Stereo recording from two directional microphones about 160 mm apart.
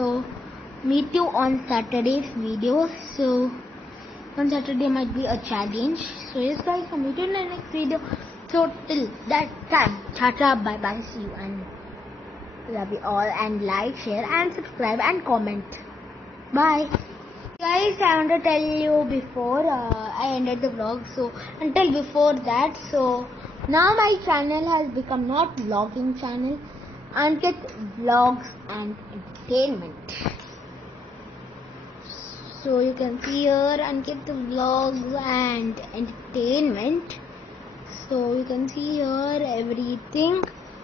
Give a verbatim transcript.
So meet you on Saturday's video. So on Saturday might be a challenge. So yes guys, I'll meet you in the next video. So till that time, tata, bye bye, see you, and love you all, and like, share and subscribe and comment. Bye guys. I want to tell you before uh, I ended the vlog, so until before that, so now my channel has become not vlogging channel, Ankit Vlogs and Entertainment. So you can see here Ankit Vlogs and Entertainment. So you can see here everything.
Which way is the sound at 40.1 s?
20° left (ahead or behind).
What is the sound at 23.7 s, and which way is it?
A woman's voice, 20° right (ahead or behind).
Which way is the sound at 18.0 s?
15° right (ahead or behind).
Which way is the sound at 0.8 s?
Centre (ahead or behind).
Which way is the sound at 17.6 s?
Centre (ahead or behind).